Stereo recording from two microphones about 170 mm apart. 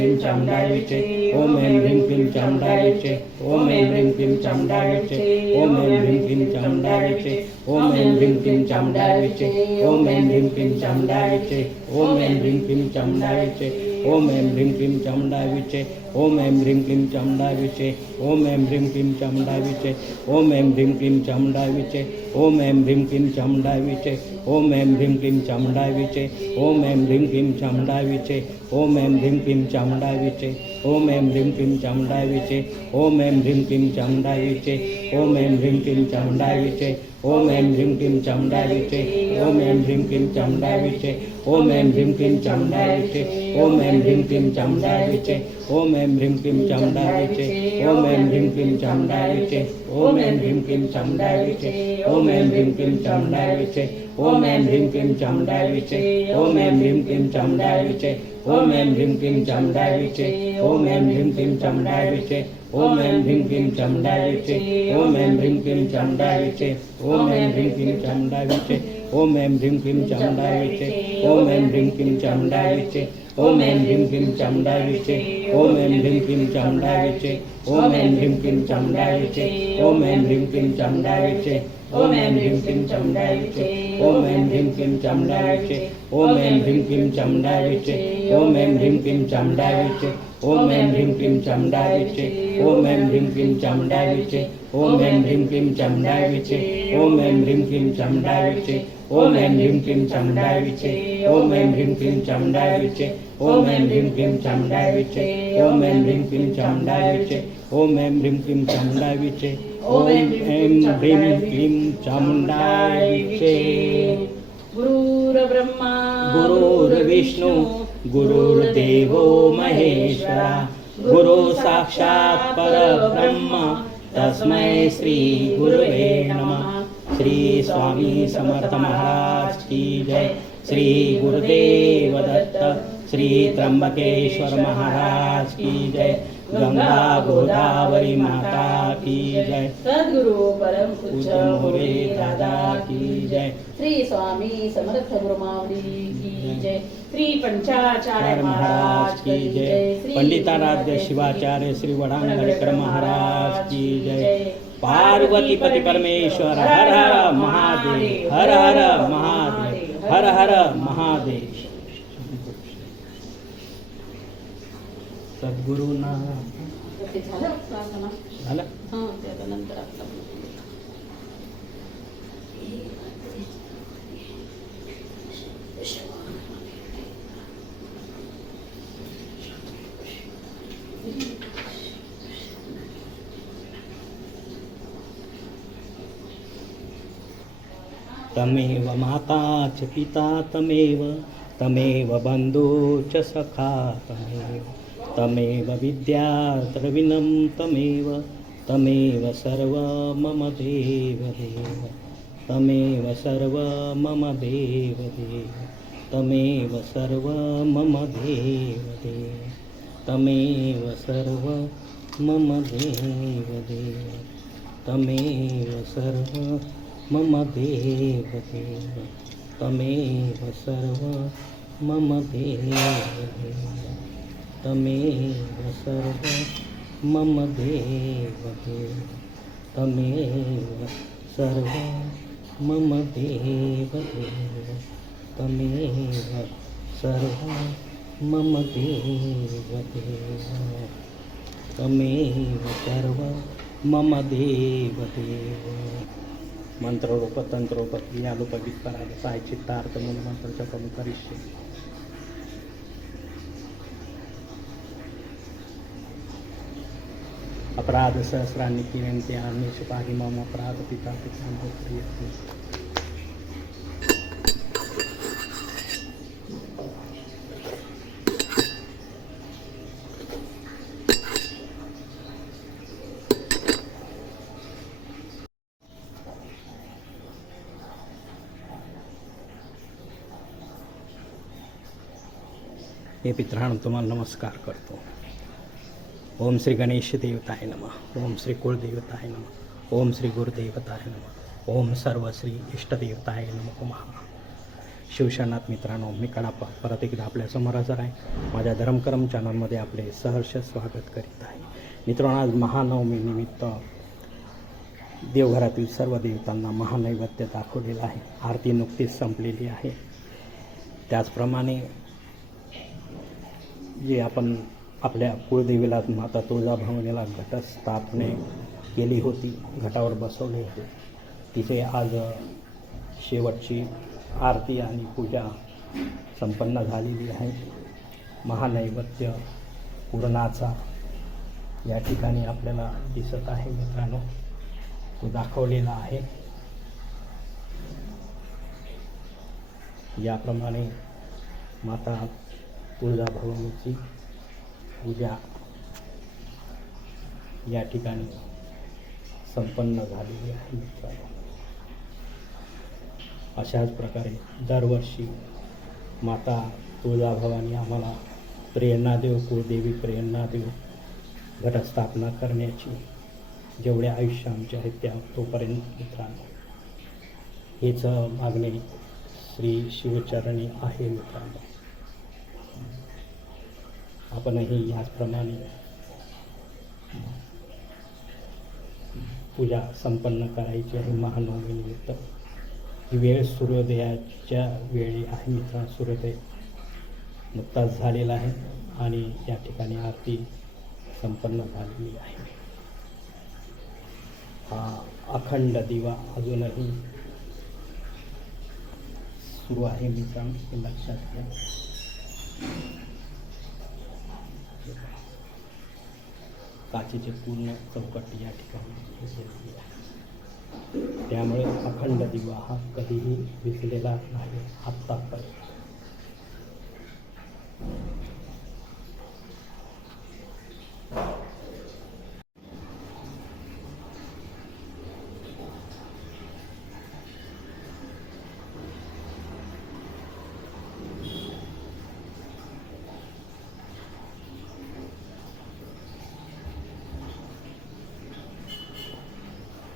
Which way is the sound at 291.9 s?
Centre (ahead or behind).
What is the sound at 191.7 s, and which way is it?
A man's voice, 10° right (ahead or behind).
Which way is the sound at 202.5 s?
45° left (ahead or behind).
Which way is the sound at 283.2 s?
5° left (ahead or behind).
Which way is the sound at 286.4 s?
10° left (ahead or behind).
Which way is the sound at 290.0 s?
5° left (ahead or behind).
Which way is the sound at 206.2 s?
40° left (ahead or behind).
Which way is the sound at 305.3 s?
15° left (ahead or behind).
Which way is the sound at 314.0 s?
15° left (ahead or behind).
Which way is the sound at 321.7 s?
20° left (ahead or behind).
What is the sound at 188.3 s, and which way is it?
A man's voice, 40° left (ahead or behind).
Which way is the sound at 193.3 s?
50° left (ahead or behind).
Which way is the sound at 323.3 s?
20° left (ahead or behind).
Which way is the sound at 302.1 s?
10° left (ahead or behind).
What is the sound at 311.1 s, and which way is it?
Speech, 10° left (ahead or behind).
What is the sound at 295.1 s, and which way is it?
Speech, centre (ahead or behind).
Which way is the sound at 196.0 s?
50° left (ahead or behind).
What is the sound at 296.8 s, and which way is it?
A man's voice, 5° left (ahead or behind).